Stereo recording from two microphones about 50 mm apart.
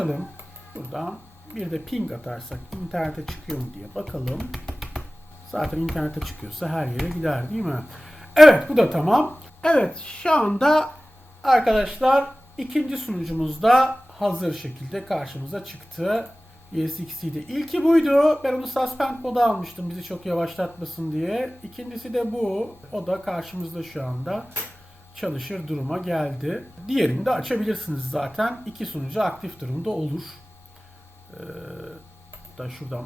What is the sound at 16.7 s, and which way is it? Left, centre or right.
Speech, centre.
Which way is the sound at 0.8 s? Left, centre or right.
Centre.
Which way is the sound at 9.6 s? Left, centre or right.
Centre.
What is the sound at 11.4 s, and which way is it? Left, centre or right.
Speech, centre.